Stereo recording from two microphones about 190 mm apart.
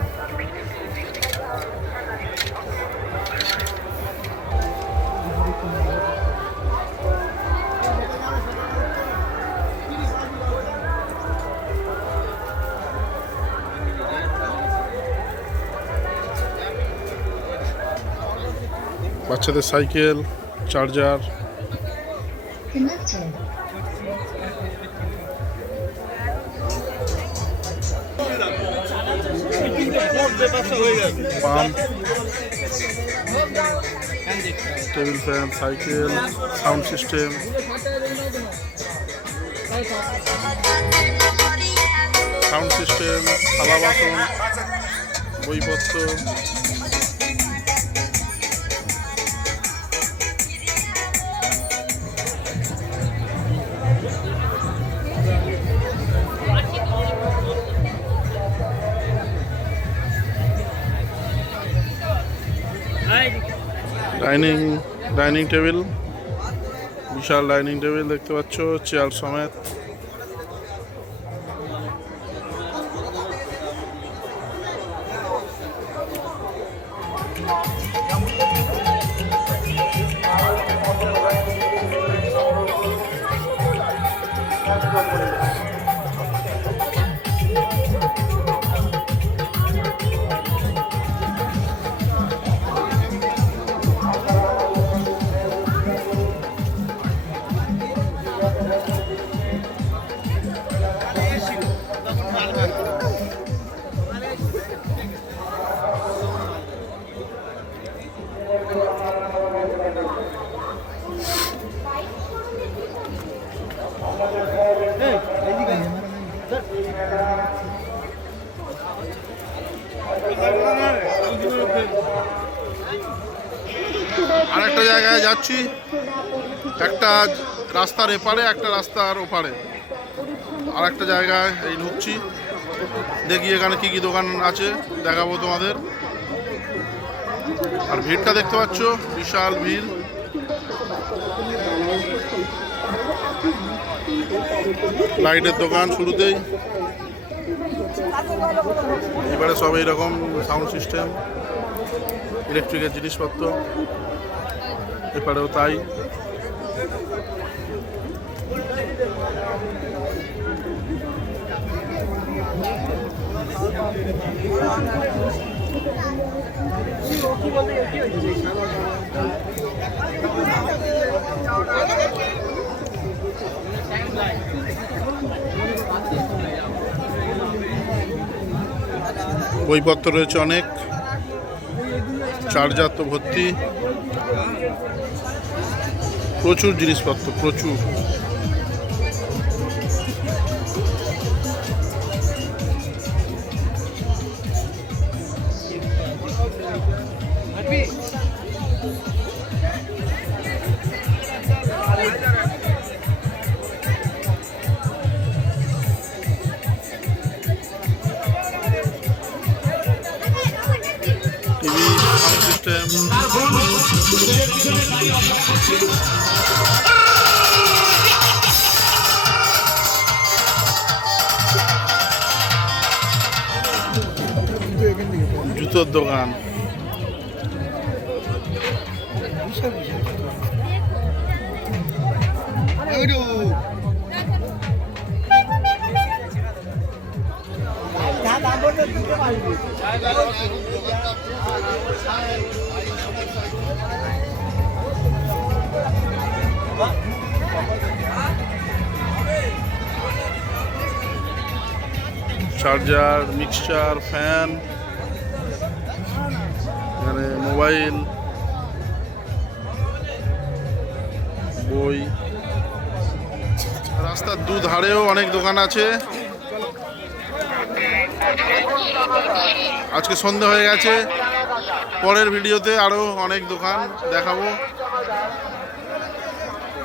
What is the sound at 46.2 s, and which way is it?
Music, 30° left (ahead or behind).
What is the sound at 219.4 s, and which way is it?
Music, 20° right (ahead or behind).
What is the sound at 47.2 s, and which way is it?
Music, 40° left (ahead or behind).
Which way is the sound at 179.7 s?
5° right (ahead or behind).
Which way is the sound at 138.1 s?
Centre (ahead or behind).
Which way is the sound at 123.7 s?
40° right (ahead or behind).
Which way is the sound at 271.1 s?
35° right (ahead or behind).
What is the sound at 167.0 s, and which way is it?
Speech, 75° right (ahead or behind).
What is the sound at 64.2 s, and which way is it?
A man's voice, 5° right (ahead or behind).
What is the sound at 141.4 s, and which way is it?
Chatter, 25° right (ahead or behind).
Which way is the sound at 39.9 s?
10° right (ahead or behind).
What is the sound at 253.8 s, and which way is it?
Mantra, 5° right (ahead or behind).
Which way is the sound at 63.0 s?
60° right (ahead or behind).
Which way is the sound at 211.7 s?
5° right (ahead or behind).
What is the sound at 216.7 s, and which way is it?
Music, 35° right (ahead or behind).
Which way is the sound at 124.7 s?
10° right (ahead or behind).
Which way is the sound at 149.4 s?
5° left (ahead or behind).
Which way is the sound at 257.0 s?
Centre (ahead or behind).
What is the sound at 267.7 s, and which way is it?
Vehicle, 60° right (ahead or behind).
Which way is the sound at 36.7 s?
15° right (ahead or behind).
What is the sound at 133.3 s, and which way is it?
A man's voice, 10° right (ahead or behind).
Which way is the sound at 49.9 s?
55° left (ahead or behind).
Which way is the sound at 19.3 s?
Centre (ahead or behind).